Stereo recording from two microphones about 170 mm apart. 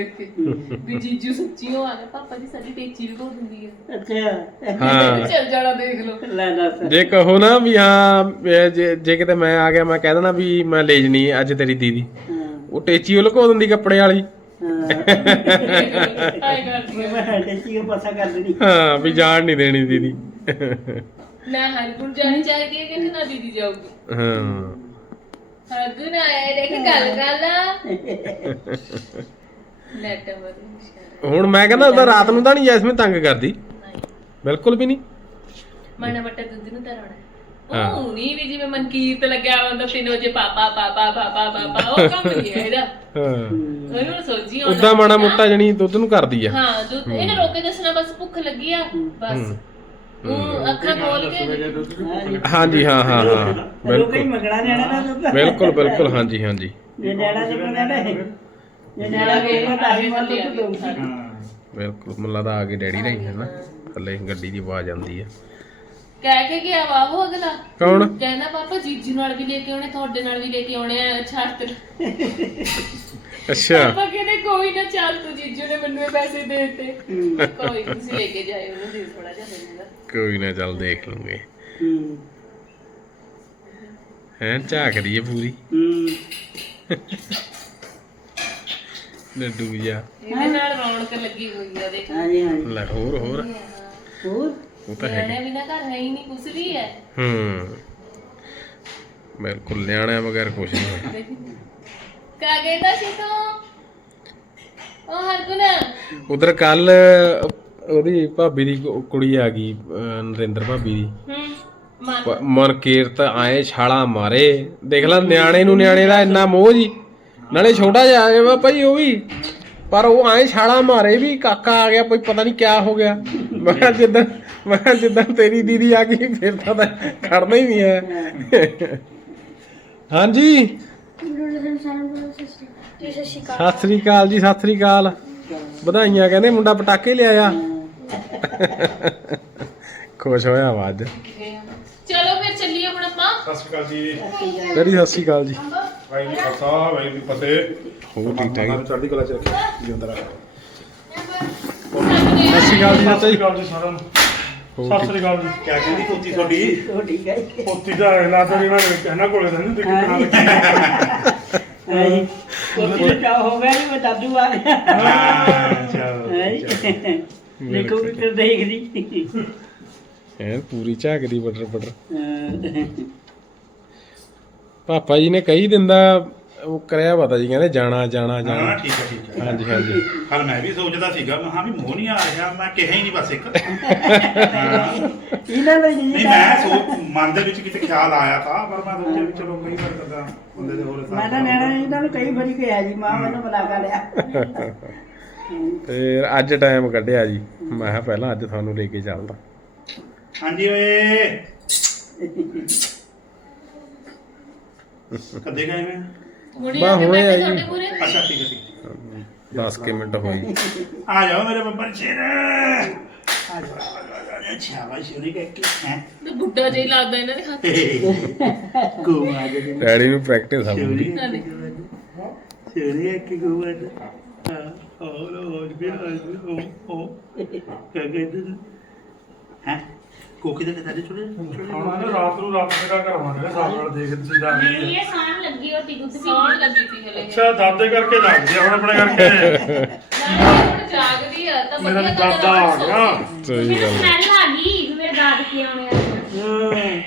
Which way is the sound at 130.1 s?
35° right (ahead or behind).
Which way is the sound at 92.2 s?
10° right (ahead or behind).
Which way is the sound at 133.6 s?
5° right (ahead or behind).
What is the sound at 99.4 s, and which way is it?
Speech, 10° right (ahead or behind).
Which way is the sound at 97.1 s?
10° right (ahead or behind).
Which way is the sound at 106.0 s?
10° right (ahead or behind).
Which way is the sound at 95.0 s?
10° right (ahead or behind).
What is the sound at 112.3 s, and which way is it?
Speech, 10° right (ahead or behind).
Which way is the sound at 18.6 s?
Centre (ahead or behind).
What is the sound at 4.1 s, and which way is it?
A man's voice, centre (ahead or behind).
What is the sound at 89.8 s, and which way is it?
A man's voice, 5° right (ahead or behind).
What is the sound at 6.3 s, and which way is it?
A man's voice, 5° right (ahead or behind).